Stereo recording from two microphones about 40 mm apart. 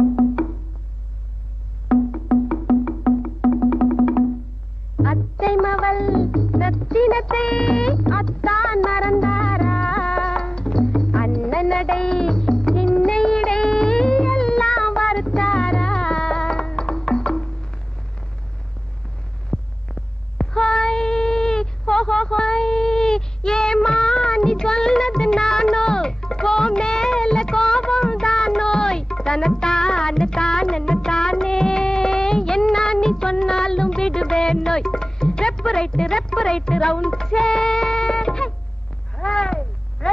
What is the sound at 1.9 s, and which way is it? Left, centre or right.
Music, centre.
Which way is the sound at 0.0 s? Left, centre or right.
Centre.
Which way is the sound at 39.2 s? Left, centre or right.
Centre.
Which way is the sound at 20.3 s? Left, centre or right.
Centre.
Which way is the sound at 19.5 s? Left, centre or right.
Centre.